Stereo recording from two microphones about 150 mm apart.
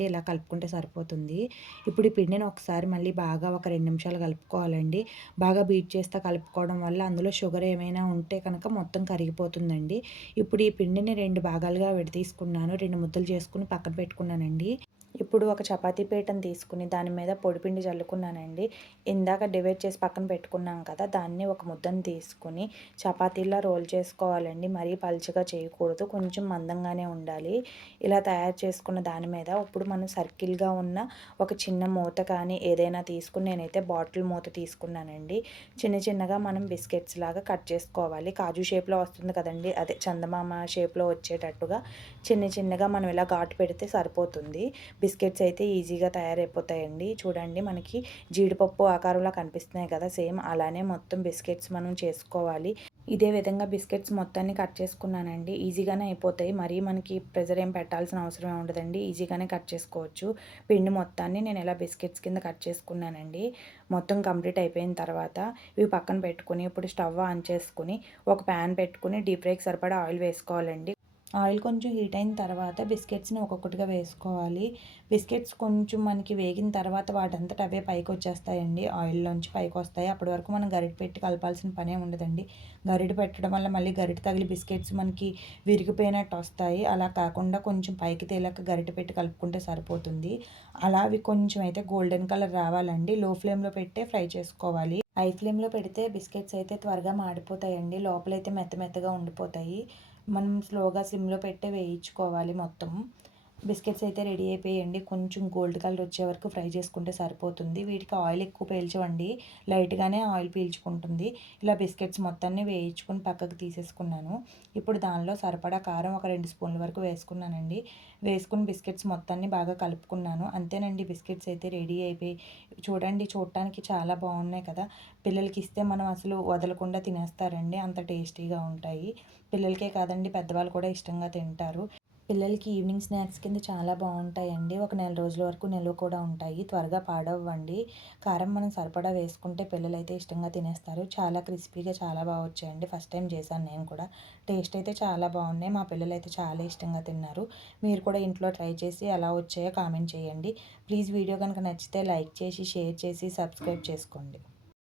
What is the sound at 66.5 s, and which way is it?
Speech, 5° right (ahead or behind).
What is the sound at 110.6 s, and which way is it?
A woman's voice, 45° right (ahead or behind).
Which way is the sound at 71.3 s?
40° right (ahead or behind).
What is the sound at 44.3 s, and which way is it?
Speech, centre (ahead or behind).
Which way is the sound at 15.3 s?
Centre (ahead or behind).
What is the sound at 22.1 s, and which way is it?
A woman's voice, centre (ahead or behind).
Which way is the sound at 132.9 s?
40° right (ahead or behind).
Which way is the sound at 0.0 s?
50° right (ahead or behind).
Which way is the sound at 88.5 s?
40° right (ahead or behind).